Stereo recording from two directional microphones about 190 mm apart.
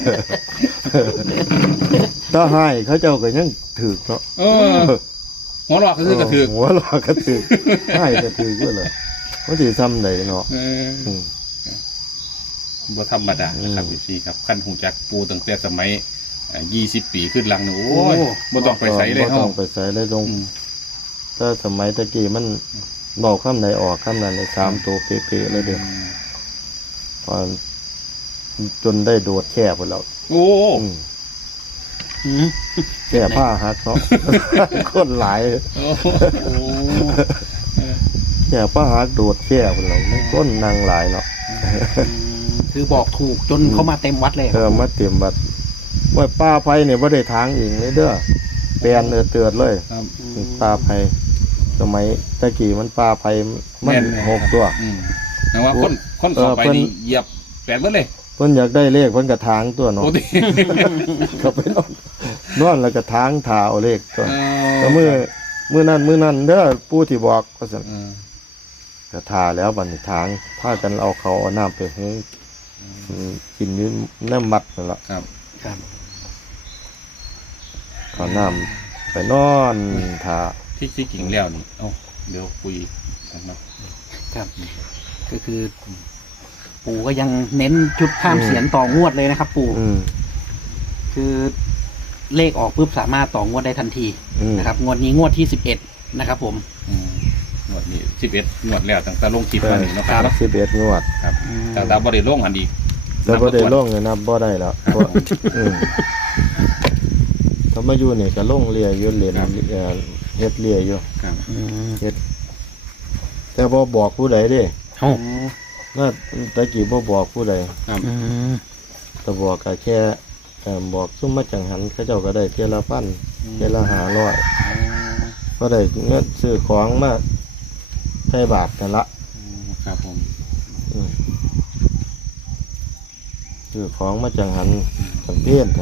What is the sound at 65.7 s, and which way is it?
Speech, 15° right (ahead or behind).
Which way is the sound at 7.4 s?
55° left (ahead or behind).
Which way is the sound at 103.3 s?
20° right (ahead or behind).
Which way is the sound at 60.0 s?
55° left (ahead or behind).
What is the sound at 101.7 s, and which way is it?
Speech, 55° left (ahead or behind).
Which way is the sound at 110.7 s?
30° left (ahead or behind).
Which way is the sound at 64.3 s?
55° left (ahead or behind).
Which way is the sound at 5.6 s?
55° left (ahead or behind).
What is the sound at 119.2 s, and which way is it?
Cricket, 25° left (ahead or behind).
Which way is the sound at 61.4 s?
30° right (ahead or behind).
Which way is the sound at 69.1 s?
15° right (ahead or behind).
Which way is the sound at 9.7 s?
15° right (ahead or behind).